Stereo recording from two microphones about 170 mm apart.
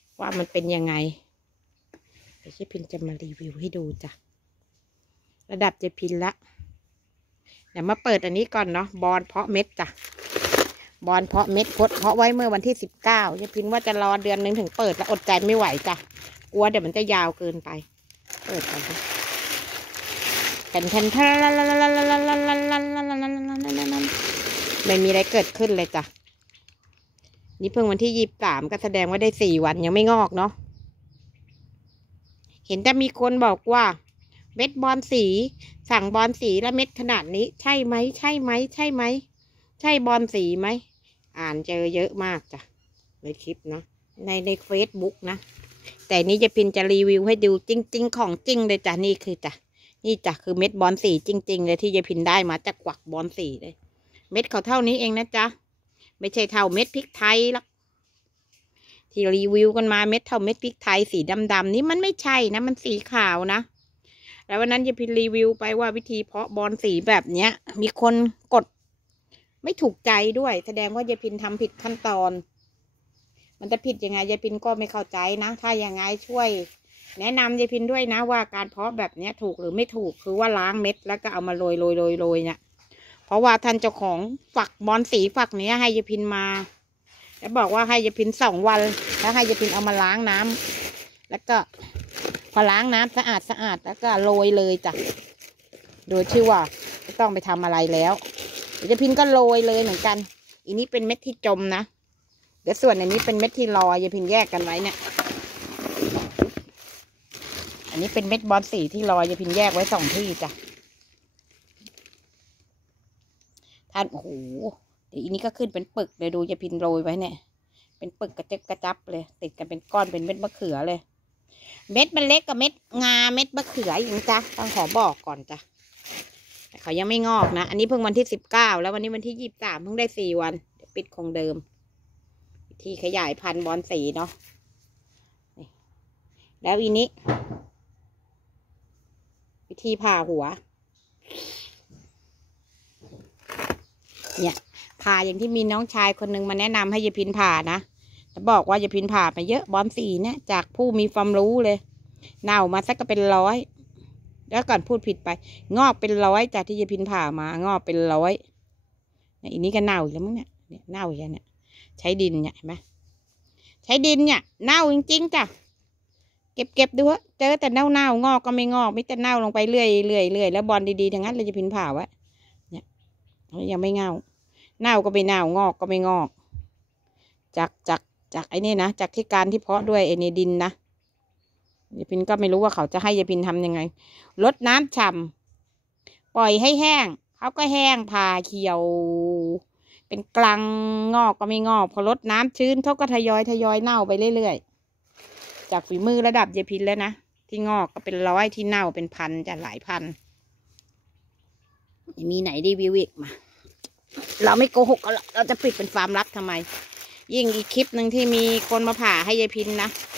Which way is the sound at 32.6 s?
Centre (ahead or behind).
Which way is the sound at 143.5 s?
10° left (ahead or behind).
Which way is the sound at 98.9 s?
20° right (ahead or behind).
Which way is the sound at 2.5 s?
30° left (ahead or behind).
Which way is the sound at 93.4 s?
30° right (ahead or behind).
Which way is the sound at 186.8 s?
5° right (ahead or behind).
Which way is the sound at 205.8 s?
Centre (ahead or behind).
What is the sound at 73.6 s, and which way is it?
Speech, 20° left (ahead or behind).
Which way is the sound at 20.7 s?
Centre (ahead or behind).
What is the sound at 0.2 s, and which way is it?
Speech, 15° left (ahead or behind).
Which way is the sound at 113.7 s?
5° right (ahead or behind).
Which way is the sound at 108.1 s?
5° left (ahead or behind).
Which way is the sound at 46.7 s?
Centre (ahead or behind).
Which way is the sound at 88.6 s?
15° right (ahead or behind).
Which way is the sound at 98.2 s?
40° right (ahead or behind).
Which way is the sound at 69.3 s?
5° left (ahead or behind).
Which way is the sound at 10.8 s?
25° right (ahead or behind).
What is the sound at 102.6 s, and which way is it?
Speech, 20° right (ahead or behind).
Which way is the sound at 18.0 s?
15° right (ahead or behind).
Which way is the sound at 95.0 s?
45° right (ahead or behind).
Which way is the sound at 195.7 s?
25° right (ahead or behind).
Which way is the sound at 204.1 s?
20° right (ahead or behind).